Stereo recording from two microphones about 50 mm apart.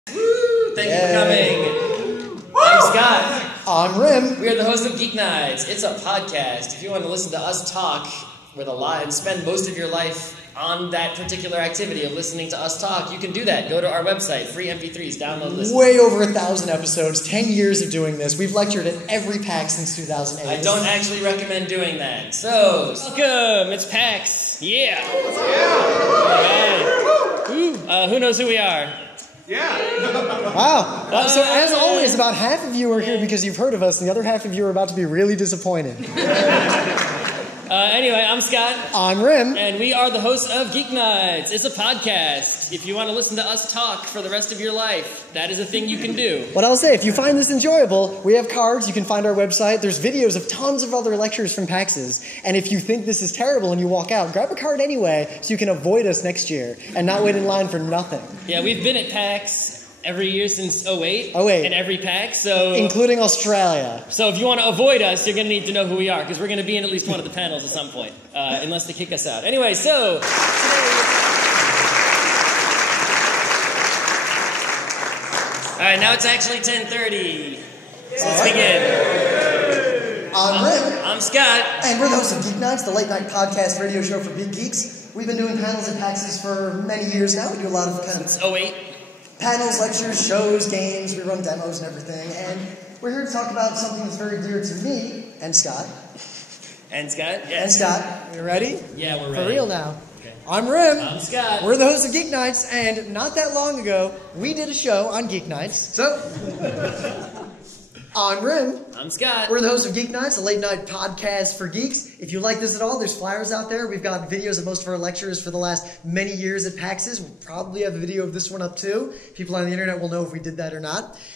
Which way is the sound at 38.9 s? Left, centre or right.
Left.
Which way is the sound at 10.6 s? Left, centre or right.
Right.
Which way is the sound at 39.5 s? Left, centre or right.
Right.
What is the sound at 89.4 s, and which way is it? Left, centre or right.
A man's voice, left.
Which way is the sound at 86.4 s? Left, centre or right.
Left.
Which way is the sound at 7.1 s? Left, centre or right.
Right.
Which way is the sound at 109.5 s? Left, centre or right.
Right.